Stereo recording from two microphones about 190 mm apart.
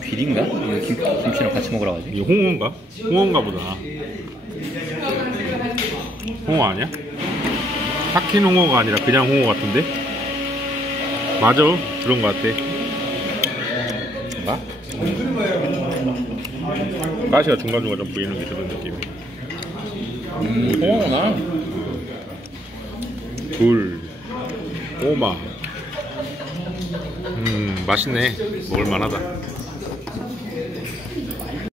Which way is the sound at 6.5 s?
15° right (ahead or behind).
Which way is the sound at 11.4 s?
10° right (ahead or behind).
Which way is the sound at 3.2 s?
15° right (ahead or behind).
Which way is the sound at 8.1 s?
15° right (ahead or behind).